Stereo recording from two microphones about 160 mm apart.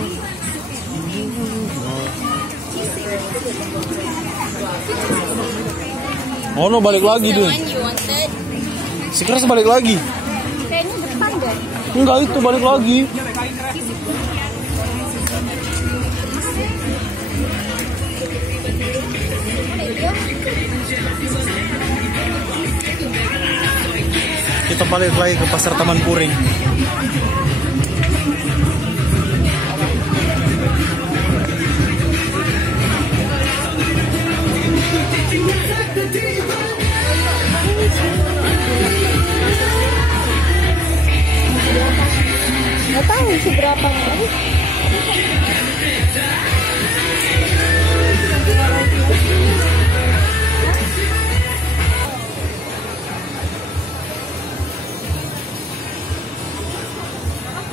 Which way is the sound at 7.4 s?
90° right.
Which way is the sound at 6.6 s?
35° right (ahead or behind).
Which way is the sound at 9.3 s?
30° right (ahead or behind).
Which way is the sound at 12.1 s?
35° right (ahead or behind).